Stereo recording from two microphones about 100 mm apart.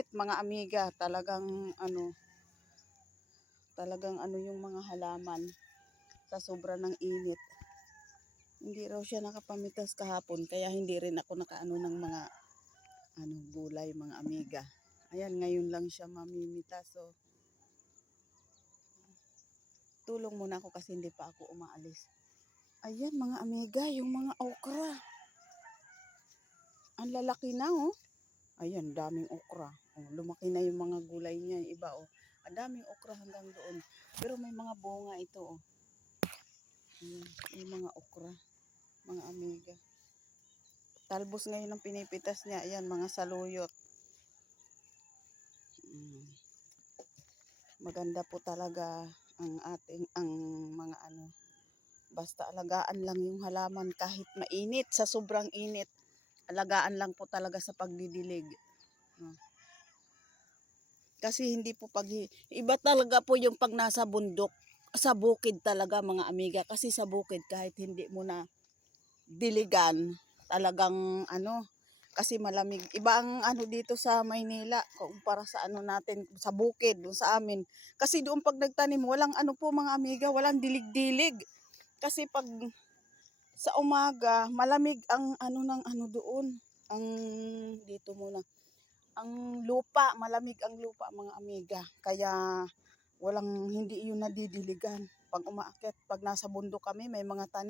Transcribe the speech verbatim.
Mga amiga, talagang ano, talagang ano yung mga halaman sa sobra ng init. Hindi raw siya nakapamitas kahapon, kaya hindi rin ako nakaano ng mga ano gulay, mga amiga. Ayan, ngayon lang siya mamimitas. So, tulong muna ako kasi hindi pa ako umaalis. Ayan mga amiga, yung mga okra. Ang lalaki na oh. Ayan, daming okra. Oh, lumaki na yung mga gulay niya, yung iba oh. Ang daming okra hanggang doon. Pero may mga bunga ito oh. Ayan, yung mga okra, mga amiga. Talbos ngayon ang pinipitas niya. Ayan, mga saluyot. Hmm. Maganda po talaga ang ating, ang mga ano. Basta alagaan lang yung halaman kahit mainit, sa sobrang init. Alagaan lang po talaga sa pagdidilig. Kasi hindi po pag... Iba talaga po yung pag nasa bundok. Sa bukid talaga mga amiga. Kasi sa bukid kahit hindi mo na diligan, talagang ano, kasi malamig. Iba ang ano dito sa Maynila kumpara sa ano natin, sa bukid, doon sa amin. Kasi doon pag nagtanim, walang ano po mga amiga, walang dilig-dilig. Kasi pag... Sa umaga, malamig ang ano ng ano doon. Ang dito muna. Ang lupa, malamig ang lupa mga amiga. Kaya walang hindi yun nadidiligan. Pag umaakyat, pag nasa bundok kami, may mga tanim.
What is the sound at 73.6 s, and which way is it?
A woman's voice, 85° right.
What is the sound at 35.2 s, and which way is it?
Speech, centre (ahead or behind).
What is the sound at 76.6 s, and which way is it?
A woman's voice, 50° right (ahead or behind).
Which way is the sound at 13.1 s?
10° right (ahead or behind).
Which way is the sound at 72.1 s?
75° right (ahead or behind).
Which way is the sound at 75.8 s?
25° right (ahead or behind).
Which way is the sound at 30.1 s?
30° right (ahead or behind).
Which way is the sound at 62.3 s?
90° right.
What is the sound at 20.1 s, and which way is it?
Speech, 25° right (ahead or behind).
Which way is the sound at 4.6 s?
20° right (ahead or behind).